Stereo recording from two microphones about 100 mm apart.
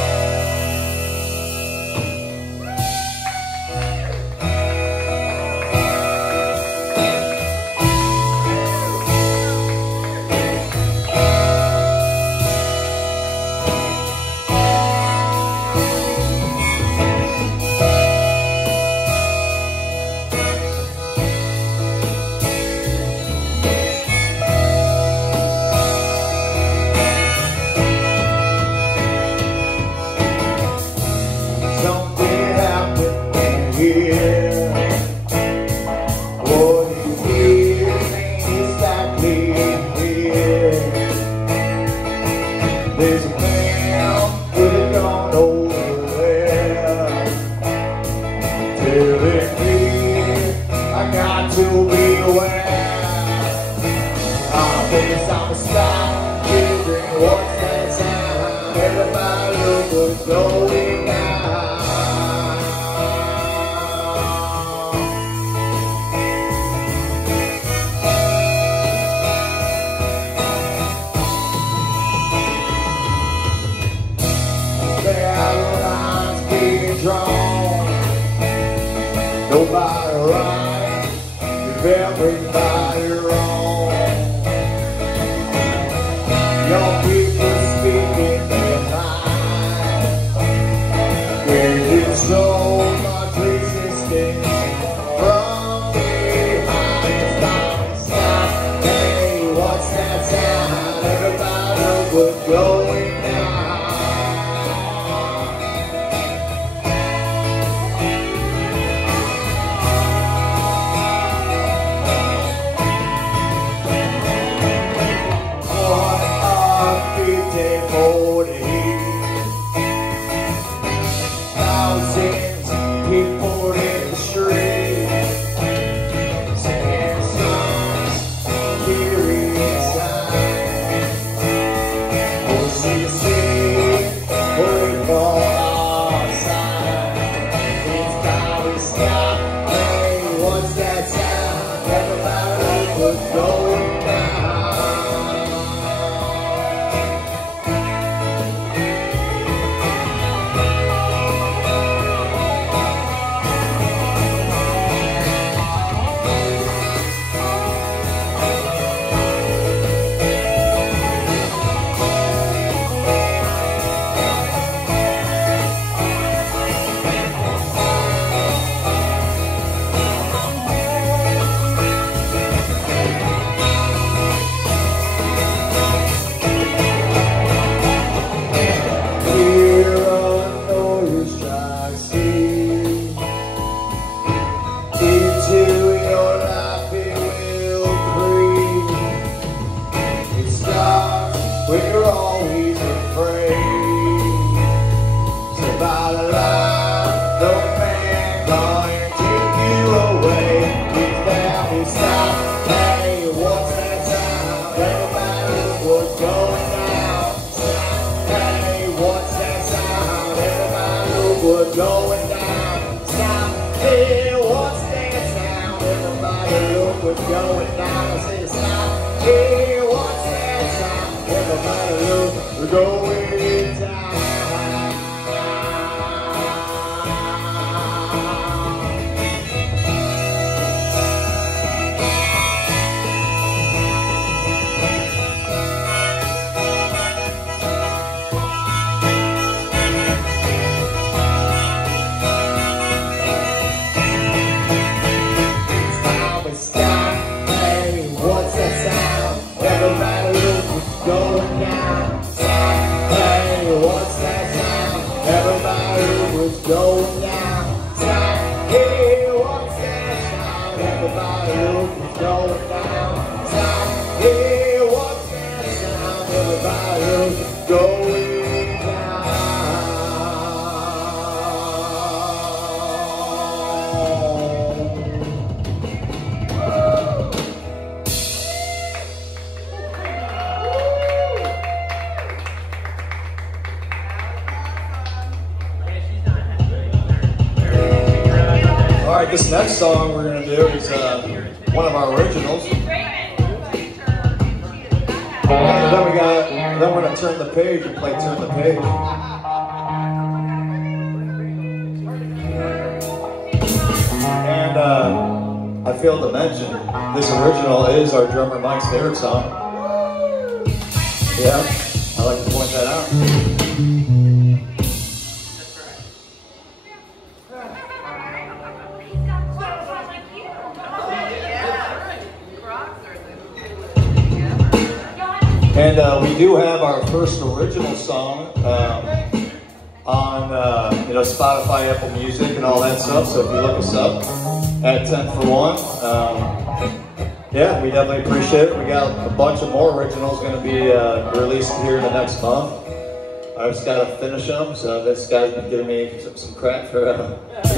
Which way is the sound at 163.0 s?
20° right (ahead or behind).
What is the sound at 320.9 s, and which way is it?
Chatter, 15° right (ahead or behind).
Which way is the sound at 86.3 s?
20° right (ahead or behind).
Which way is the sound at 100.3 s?
20° right (ahead or behind).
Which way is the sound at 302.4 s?
20° right (ahead or behind).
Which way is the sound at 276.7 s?
20° right (ahead or behind).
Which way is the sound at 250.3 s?
20° right (ahead or behind).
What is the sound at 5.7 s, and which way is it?
Music, 20° right (ahead or behind).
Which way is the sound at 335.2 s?
20° right (ahead or behind).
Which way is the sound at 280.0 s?
20° right (ahead or behind).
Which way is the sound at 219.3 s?
20° right (ahead or behind).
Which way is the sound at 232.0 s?
20° right (ahead or behind).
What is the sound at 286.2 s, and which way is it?
Music, 20° right (ahead or behind).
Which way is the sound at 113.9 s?
20° right (ahead or behind).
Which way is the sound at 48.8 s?
20° right (ahead or behind).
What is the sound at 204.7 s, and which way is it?
Music, 20° right (ahead or behind).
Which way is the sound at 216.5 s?
20° right (ahead or behind).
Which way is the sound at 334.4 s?
20° right (ahead or behind).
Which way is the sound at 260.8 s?
20° right (ahead or behind).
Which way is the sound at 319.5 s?
20° right (ahead or behind).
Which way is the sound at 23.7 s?
20° right (ahead or behind).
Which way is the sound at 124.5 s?
20° right (ahead or behind).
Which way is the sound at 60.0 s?
20° right (ahead or behind).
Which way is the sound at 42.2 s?
20° right (ahead or behind).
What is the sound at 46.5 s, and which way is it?
Music, 20° right (ahead or behind).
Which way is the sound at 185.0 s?
20° right (ahead or behind).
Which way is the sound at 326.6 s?
20° right (ahead or behind).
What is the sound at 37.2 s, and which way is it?
Music, 20° right (ahead or behind).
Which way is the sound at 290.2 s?
20° right (ahead or behind).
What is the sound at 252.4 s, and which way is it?
Music, 20° right (ahead or behind).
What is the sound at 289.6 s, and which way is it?
Speech, 20° right (ahead or behind).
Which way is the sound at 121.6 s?
20° right (ahead or behind).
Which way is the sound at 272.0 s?
20° right (ahead or behind).